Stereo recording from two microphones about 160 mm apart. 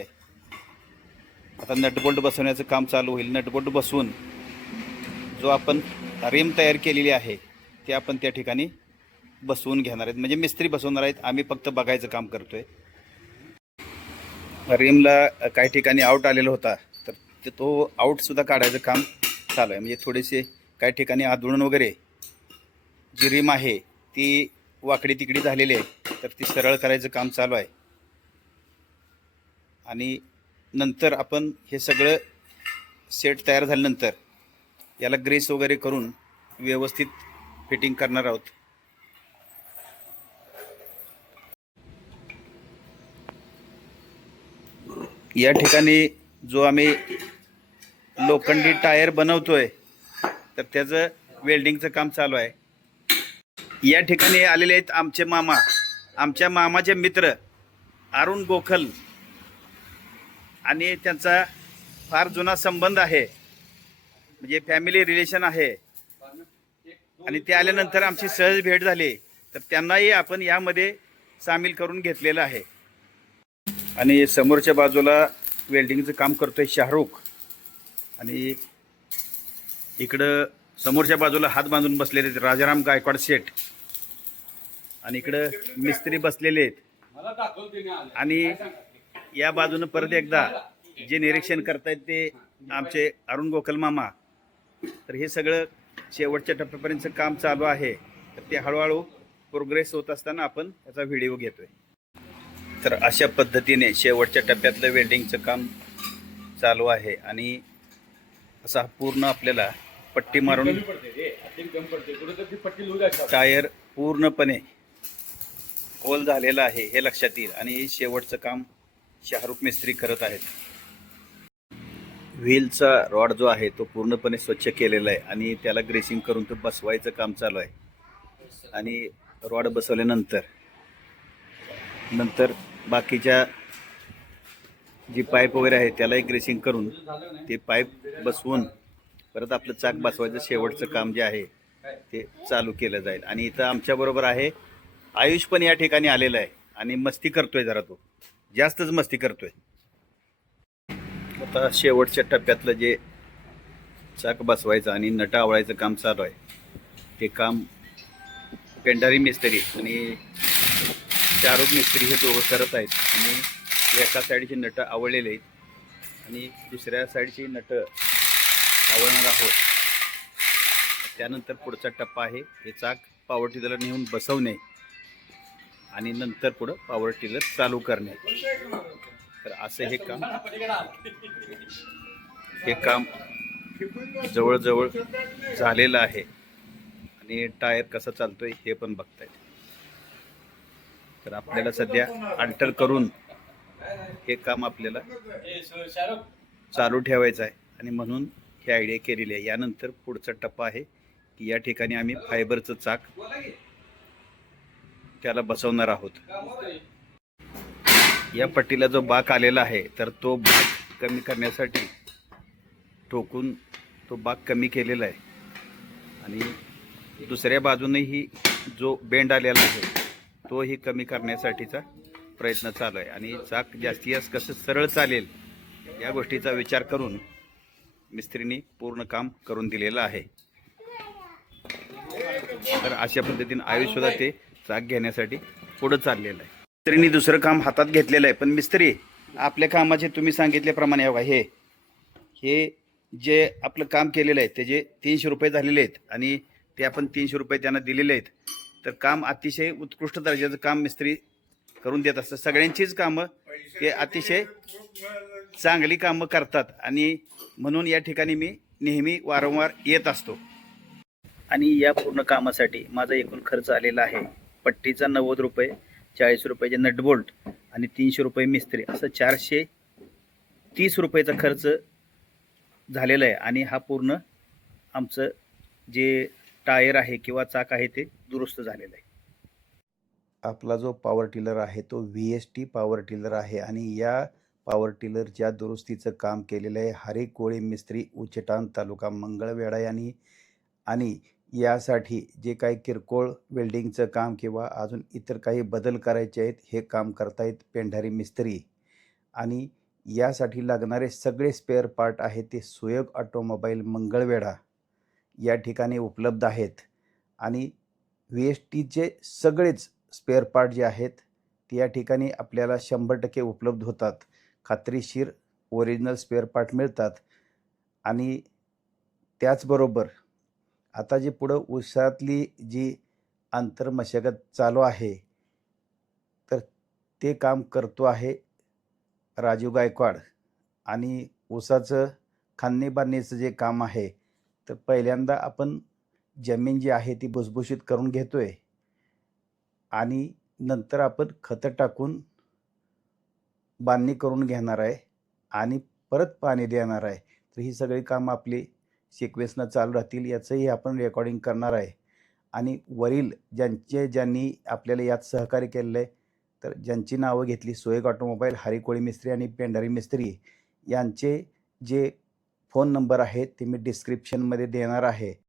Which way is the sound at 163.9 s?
Centre (ahead or behind).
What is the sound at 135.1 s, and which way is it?
Speech, 15° right (ahead or behind).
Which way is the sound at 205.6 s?
10° right (ahead or behind).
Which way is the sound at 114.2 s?
10° right (ahead or behind).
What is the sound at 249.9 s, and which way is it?
Speech, 20° right (ahead or behind).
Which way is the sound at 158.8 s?
5° right (ahead or behind).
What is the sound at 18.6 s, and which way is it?
Speech, 5° right (ahead or behind).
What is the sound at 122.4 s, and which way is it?
Speech, 10° right (ahead or behind).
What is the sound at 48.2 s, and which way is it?
Speech, 10° right (ahead or behind).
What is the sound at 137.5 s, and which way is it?
A man's voice, 10° right (ahead or behind).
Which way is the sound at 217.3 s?
5° right (ahead or behind).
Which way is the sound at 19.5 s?
15° right (ahead or behind).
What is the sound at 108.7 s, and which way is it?
Speech, 15° right (ahead or behind).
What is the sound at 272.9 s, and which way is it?
Speech, centre (ahead or behind).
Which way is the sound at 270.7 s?
Centre (ahead or behind).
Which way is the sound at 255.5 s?
15° right (ahead or behind).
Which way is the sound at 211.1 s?
Centre (ahead or behind).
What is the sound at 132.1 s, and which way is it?
Speech, 10° right (ahead or behind).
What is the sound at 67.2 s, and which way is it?
Speech, 5° right (ahead or behind).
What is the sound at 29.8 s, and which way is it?
Speech, 25° right (ahead or behind).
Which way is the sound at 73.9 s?
5° right (ahead or behind).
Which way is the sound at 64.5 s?
15° right (ahead or behind).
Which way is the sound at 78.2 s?
5° right (ahead or behind).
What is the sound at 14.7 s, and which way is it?
Speech, 10° right (ahead or behind).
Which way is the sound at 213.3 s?
10° right (ahead or behind).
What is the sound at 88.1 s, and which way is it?
A man's voice, 10° right (ahead or behind).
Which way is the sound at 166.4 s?
10° right (ahead or behind).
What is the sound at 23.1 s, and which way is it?
Speech, 20° right (ahead or behind).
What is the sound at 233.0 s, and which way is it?
Speech, 10° right (ahead or behind).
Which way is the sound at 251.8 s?
15° right (ahead or behind).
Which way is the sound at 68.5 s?
5° right (ahead or behind).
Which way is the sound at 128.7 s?
10° right (ahead or behind).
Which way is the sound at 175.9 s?
5° right (ahead or behind).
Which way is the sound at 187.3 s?
5° right (ahead or behind).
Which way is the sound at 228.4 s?
10° right (ahead or behind).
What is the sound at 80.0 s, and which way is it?
A man's voice, 5° right (ahead or behind).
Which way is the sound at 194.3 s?
10° right (ahead or behind).